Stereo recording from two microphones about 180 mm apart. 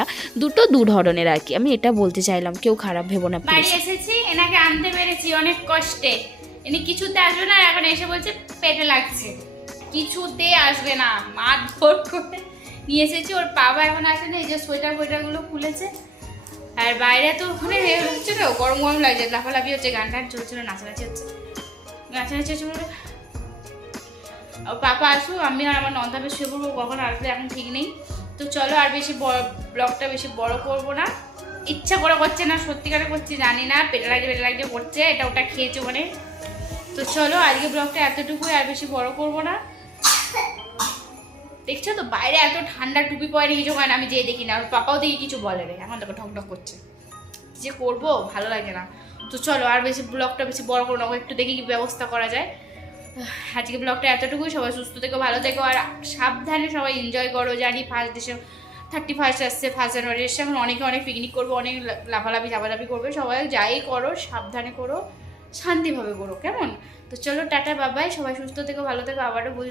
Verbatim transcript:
দুটো দু ধরনের আর কি, আমি এটা বলতে চাইলাম, কেউ খারাপ ভেবো না। বাড়ি এসেছি, এনাকে আনতে পেরেছি অনেক কষ্টে, ইনি কিছুতে আসবে না, এখন এসে বলছে পেটে লাগছে, কিছুতে আসবে না, মারধর করে নিয়ে এসেছি। ওর বাবা এখন আসে না, এই যে সোয়েটার ফোয়েটারগুলো খুলেছে, আর বাইরে তো ওখানে হচ্ছে তো গরম গরম লাগছে, লাফালাফি হচ্ছে, গান টান চলছিল, নাচানাচি হচ্ছে, নাচানাচি হচ্ছে। পাপা আসুক, আমি আর আমার নন্দাবে শুয়ে পড়বো, কখন আসবে এখন ঠিক নেই। তো চলো আর বেশি ব্লগটা বেশি বড় করবো না, ইচ্ছা করে করছে না, সত্যিকারে করছি জানি না, পেটে লাগছে পেটে লাগছে করছে, এটা ওটা খেয়েছে মানে। তো চলো আজকে ব্লগটা এতটুকুই, আর বেশি বড় করবো না। দেখছো তো বাইরে এত ঠান্ডা, টুপি পরে কিছু হয় না, আমি যেয়ে দেখি না, আর পাপাও দেখি কিছু বলে না, এখন দেখো ঠকঠক করছে, যে করবো ভালো লাগে না। তো চলো আর বেশি ব্লগটা বেশি বড় করবো না, একটু দেখি কি ব্যবস্থা করা যায়। আজকে ব্লগটা এতটুকুই, সবাই সুস্থ থেকো, ভালো থেকো, আর সাবধানে সবাই এনজয় করো। জানি ফার্স্ট ডিসেম্বর থার্টি ফার্স্ট আসছে, ফার্স্ট জানুয়ারি এসছে, এখন অনেকে অনেক পিকনিক করবো, অনেক লাফালাফি ঝাপালাফি করবে, সবাই যাই করো সাবধানে করো, শান্তিভাবে করো, কেমন? তো চলো টাটা বাবাই, সবাই সুস্থ থেকো, ভালো থেকো, আবারও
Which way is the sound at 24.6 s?
5° right (ahead or behind).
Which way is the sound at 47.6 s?
Centre (ahead or behind).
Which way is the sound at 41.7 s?
5° right (ahead or behind).